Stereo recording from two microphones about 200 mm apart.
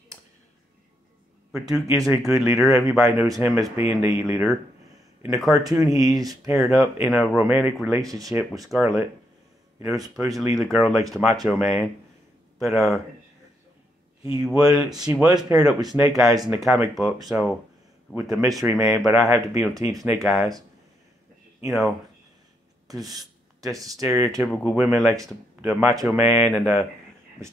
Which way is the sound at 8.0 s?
15° right (ahead or behind).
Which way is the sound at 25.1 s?
15° right (ahead or behind).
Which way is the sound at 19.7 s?
15° right (ahead or behind).